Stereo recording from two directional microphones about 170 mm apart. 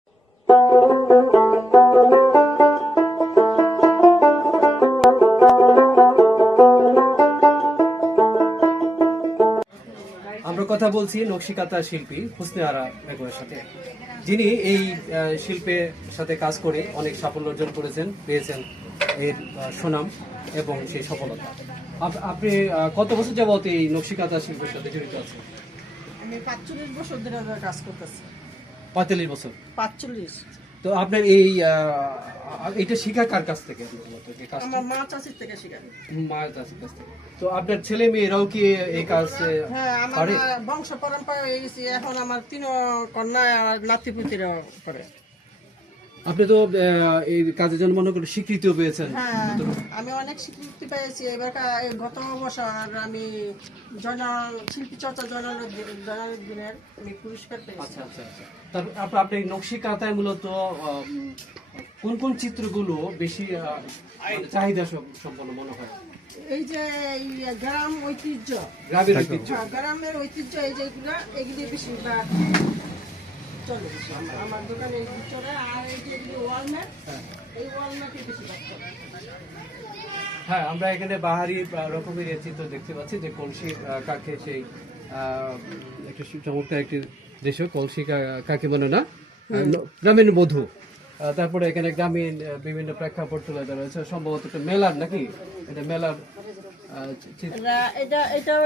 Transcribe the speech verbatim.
আমরা কথা বলছি নকশিকাঁথা শিল্পী হোসনে আরা বেগমের সাথে, যিনি এই শিল্পের সাথে কাজ করে অনেক সাফল্য অর্জন করেছেন, পেয়েছেন এর সুনাম এবং সেই সফলতা। আপনি কত বছর যাবত এই নকশিকাঁথা শিল্পের সাথে জড়িত আছেন? আমি পাঁচচল্লিশ বছর ধরে কাজ করতেছি। পঁয়তাল্লিশ বছর? পাঁচচল্লিশ। তো আপনার এই এটা শিখা কার কাছ থেকে? আমার মা চাচির থেকে শিখা। মা চাচির কাছ থেকে। তো আপনার ছেলে মেয়েরাও কি এই কাজ? হ্যাঁ, আমার বংশ পরম্পরা হয়ে গেছে, এখন আমার তিন কন্যা আর নাতিপুতিরা করে। আপনি তো এই কাজের জন্য মনে করেন স্বীকৃতিও পেয়েছেন? হ্যাঁ, আমি অনেক স্বীকৃতি পেয়েছি। এবার গত বছর আমি জয়নাল শিল্পী চর্চা জয়নাল দিনের আমি পুরস্কার পেয়েছি। আচ্ছা আচ্ছা আচ্ছা। তারপর আপনি আপনি নকশিকাঁথায় মূলত কোন কোন চিত্রগুলো বেশি চাহিদা সম্পন্ন মনে হয়? এই যে গ্রাম ঐতিহ্য, গ্রামের ঐতিহ্য, গ্রামের ঐতিহ্য এই যেগুলা, এগুলি বেশি চলে আমার দোকানে ভিতরে। আর এই যে ওয়ালমেট, এই ওয়ালমেটই বেশি চলে। হ্যাঁ, আমরা এখানে বাহারি রকমের চিত্র দেখতে পাচ্ছি, যে কলসি কাকে, সেই একটা চমৎকার একটি দৃশ্য, কলসি কাকে বলে না, গ্রামীণ বধূ। তারপরে এখানে গ্রামীণ বিভিন্ন প্রেক্ষাপট তুলে ধরা হয়েছে, সম্ভবত একটা মেলার নাকি, এটা মেলার চিত্র।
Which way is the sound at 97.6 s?
80° left.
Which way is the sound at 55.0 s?
20° left (ahead or behind).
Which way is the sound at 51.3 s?
50° left (ahead or behind).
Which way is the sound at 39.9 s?
25° left (ahead or behind).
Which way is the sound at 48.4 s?
45° right (ahead or behind).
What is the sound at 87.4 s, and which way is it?
Speech, 75° right (ahead or behind).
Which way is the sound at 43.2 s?
90° left.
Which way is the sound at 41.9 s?
30° left (ahead or behind).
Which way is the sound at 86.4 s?
60° right (ahead or behind).